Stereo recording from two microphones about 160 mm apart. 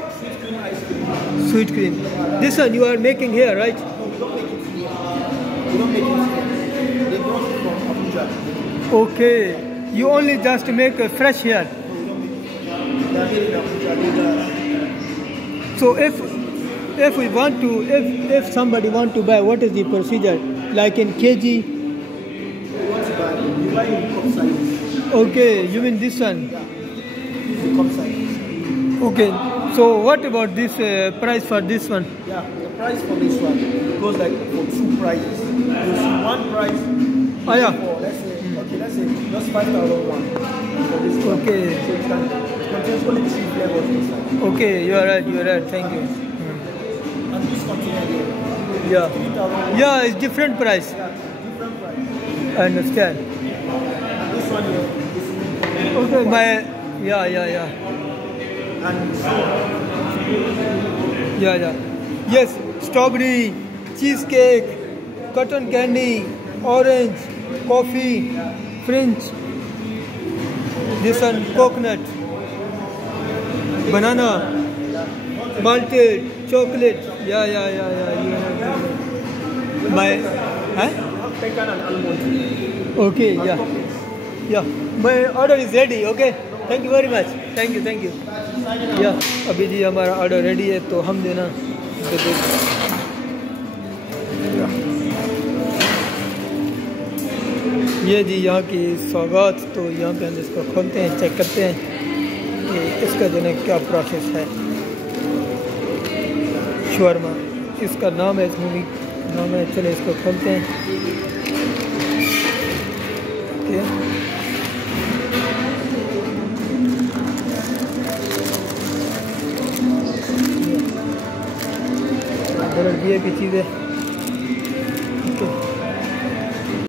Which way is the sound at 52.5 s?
15° right (ahead or behind).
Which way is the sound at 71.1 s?
Centre (ahead or behind).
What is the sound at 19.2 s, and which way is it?
A man's voice, 35° right (ahead or behind).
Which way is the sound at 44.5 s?
10° right (ahead or behind).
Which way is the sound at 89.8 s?
10° left (ahead or behind).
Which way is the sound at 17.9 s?
20° right (ahead or behind).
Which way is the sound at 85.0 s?
20° left (ahead or behind).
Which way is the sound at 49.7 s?
Centre (ahead or behind).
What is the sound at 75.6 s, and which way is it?
A man's voice, centre (ahead or behind).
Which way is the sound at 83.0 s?
30° right (ahead or behind).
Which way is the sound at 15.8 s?
15° right (ahead or behind).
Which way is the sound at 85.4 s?
5° left (ahead or behind).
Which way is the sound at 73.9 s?
Centre (ahead or behind).